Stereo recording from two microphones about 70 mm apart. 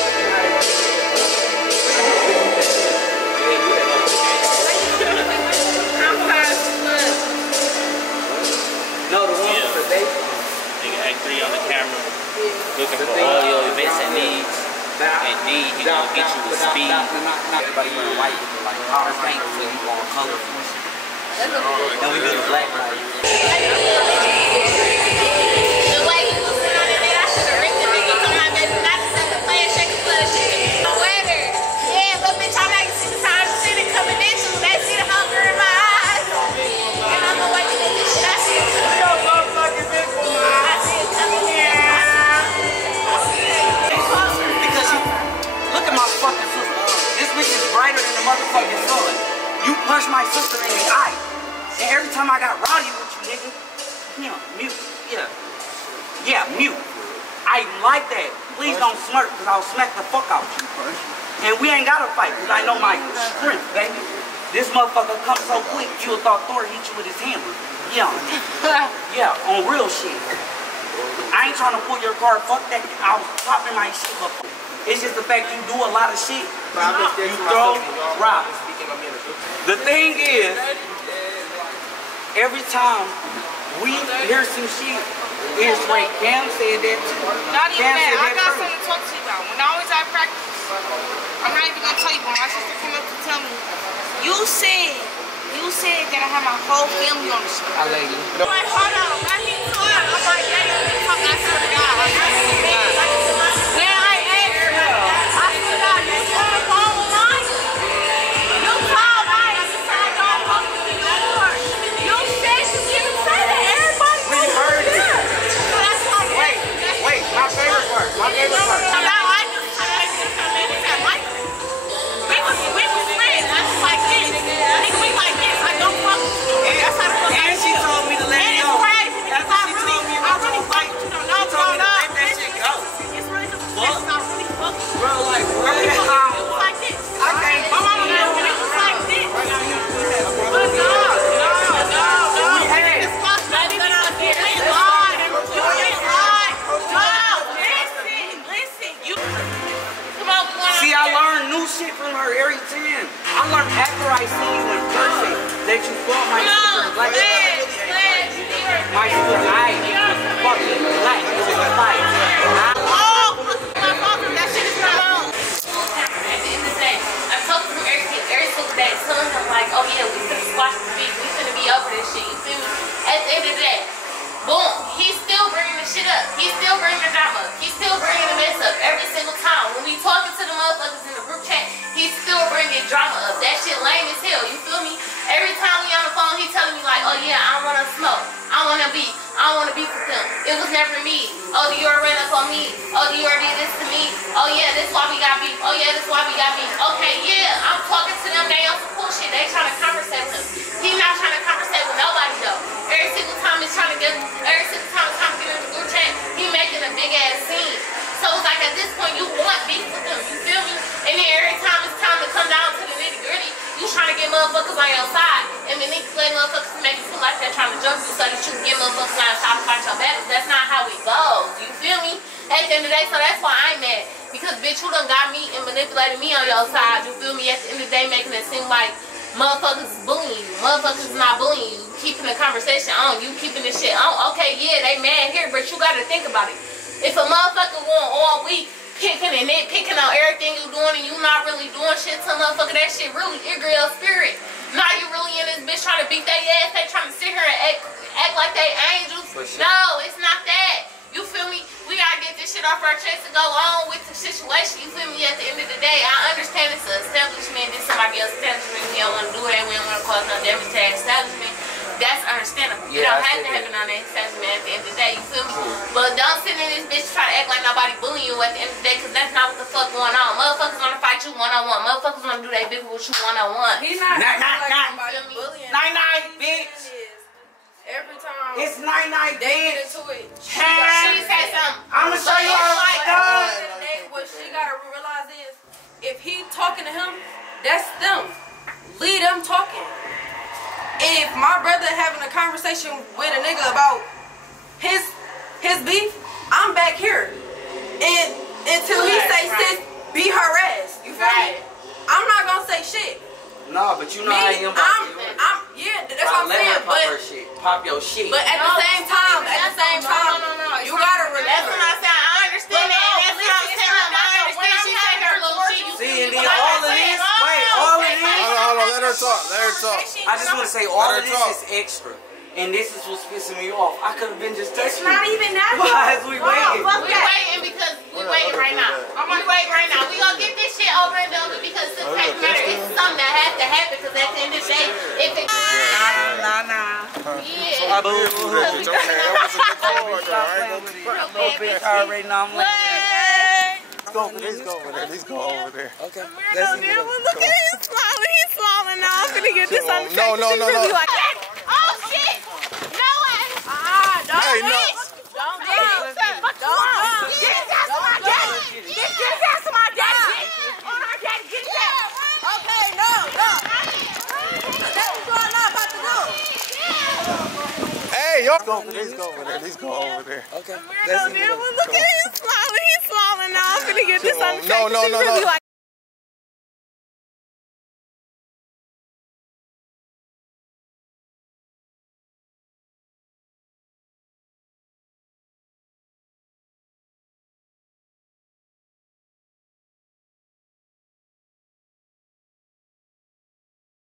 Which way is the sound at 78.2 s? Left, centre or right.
Centre.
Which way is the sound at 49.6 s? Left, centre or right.
Centre.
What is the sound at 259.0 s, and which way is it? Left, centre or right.
A woman's voice, centre.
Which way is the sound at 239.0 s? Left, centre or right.
Centre.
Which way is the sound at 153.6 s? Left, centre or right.
Centre.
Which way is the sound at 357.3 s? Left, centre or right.
Left.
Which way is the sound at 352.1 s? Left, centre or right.
Left.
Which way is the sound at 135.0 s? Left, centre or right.
Centre.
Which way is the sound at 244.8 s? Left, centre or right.
Centre.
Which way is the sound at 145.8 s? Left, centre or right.
Centre.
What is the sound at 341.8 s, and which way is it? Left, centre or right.
Speech, right.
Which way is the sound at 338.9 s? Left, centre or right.
Centre.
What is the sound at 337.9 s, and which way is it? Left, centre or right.
Speech, centre.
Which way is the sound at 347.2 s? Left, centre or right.
Left.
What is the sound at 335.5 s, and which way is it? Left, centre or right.
Speech, centre.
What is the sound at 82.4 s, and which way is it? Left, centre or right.
Speech, centre.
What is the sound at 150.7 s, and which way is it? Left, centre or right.
Music, centre.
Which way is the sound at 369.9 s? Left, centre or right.
Right.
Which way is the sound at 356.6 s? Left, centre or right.
Left.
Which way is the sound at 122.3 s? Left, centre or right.
Centre.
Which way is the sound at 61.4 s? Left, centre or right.
Centre.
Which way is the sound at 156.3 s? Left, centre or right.
Centre.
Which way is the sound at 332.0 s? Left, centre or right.
Centre.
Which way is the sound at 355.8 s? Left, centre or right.
Right.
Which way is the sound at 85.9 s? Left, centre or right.
Centre.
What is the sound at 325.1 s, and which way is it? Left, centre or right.
Speech, centre.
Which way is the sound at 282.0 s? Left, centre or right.
Centre.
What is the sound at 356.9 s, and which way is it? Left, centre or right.
Chatter, left.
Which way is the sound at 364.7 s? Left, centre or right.
Right.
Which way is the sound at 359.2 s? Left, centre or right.
Left.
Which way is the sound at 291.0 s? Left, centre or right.
Centre.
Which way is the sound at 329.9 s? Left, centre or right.
Centre.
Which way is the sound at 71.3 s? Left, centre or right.
Centre.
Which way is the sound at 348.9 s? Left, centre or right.
Left.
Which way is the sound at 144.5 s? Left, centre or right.
Centre.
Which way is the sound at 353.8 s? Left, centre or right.
Centre.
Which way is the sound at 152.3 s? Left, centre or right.
Centre.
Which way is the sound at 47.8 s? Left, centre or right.
Centre.